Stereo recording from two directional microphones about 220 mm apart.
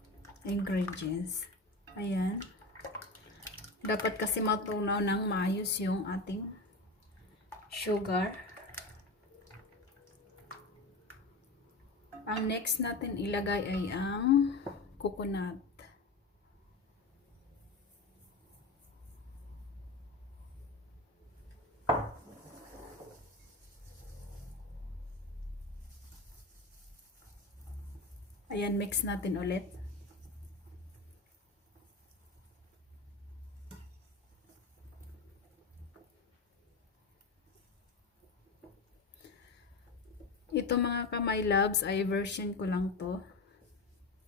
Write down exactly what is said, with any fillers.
ingredients. Ayan. Dapat kasi matunaw ng maayos yung ating sugar. Ang next natin ilagay ay ang coconut. Ayan, mix natin ulit. Ito mga kamay loves ay version ko lang to.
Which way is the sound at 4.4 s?
50° left (ahead or behind).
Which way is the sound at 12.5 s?
50° left (ahead or behind).